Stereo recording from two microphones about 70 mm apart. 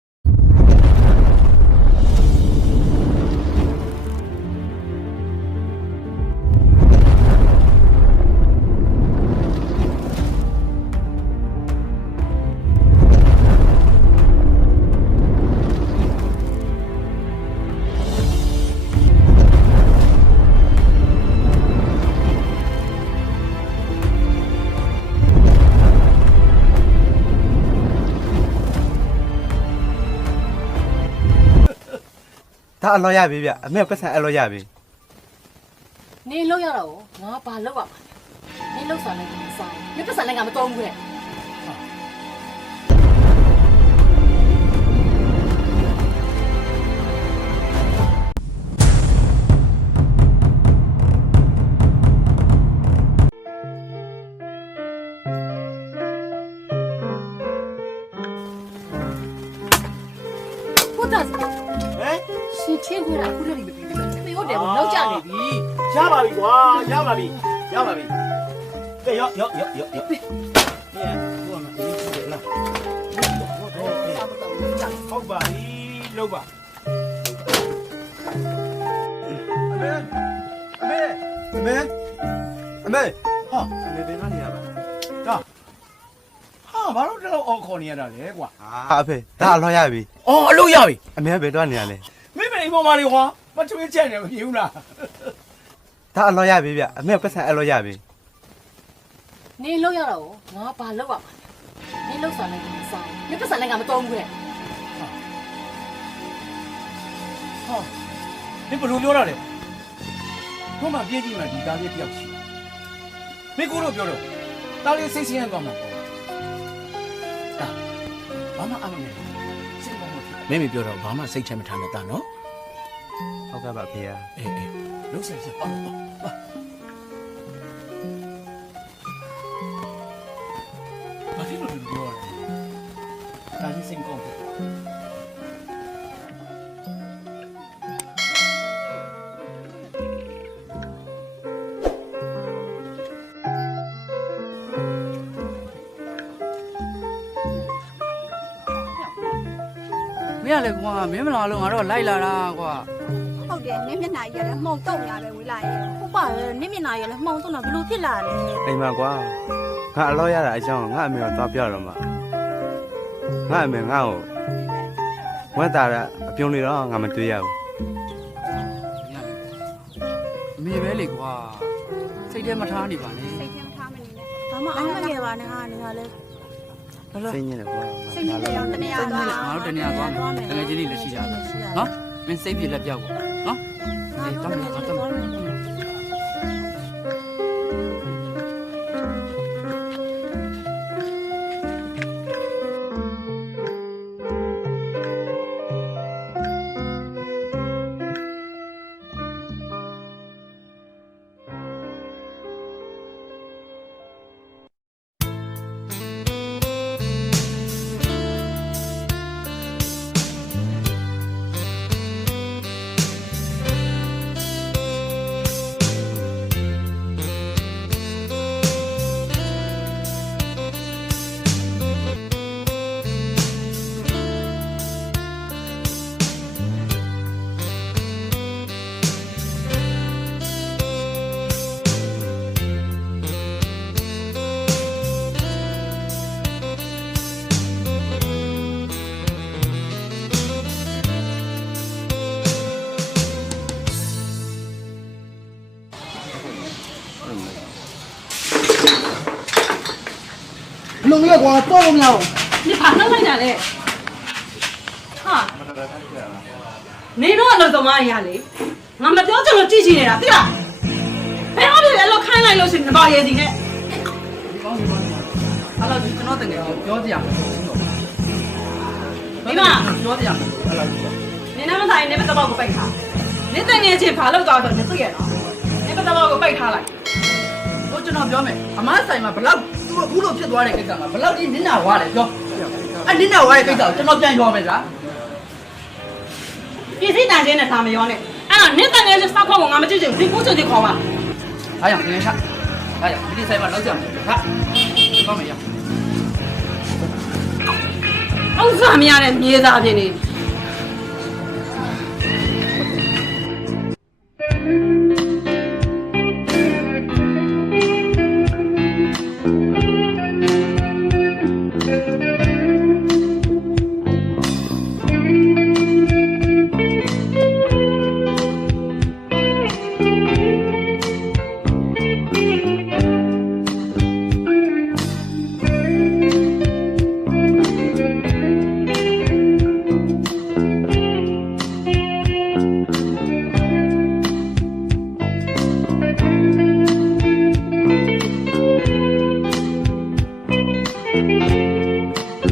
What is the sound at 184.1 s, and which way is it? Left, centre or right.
Music, centre.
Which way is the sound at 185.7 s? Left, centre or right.
Right.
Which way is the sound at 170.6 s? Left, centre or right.
Centre.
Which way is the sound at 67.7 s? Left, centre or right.
Centre.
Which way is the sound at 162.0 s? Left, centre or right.
Right.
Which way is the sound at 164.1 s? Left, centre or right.
Right.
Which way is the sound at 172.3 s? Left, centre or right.
Centre.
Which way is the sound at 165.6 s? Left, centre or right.
Centre.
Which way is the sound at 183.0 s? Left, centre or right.
Right.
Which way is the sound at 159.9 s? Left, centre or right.
Centre.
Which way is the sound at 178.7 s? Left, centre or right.
Centre.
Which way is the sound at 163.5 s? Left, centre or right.
Centre.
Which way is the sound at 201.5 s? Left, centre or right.
Right.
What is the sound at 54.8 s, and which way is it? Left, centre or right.
Music, right.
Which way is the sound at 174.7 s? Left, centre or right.
Centre.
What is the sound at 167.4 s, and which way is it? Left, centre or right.
Music, right.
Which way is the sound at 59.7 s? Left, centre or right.
Centre.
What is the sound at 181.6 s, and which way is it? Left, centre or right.
Music, centre.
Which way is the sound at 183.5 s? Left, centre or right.
Right.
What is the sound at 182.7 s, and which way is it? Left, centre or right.
Speech, centre.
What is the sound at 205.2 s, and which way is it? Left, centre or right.
Music, centre.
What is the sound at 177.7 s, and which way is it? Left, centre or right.
Speech, right.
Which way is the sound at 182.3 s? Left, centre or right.
Centre.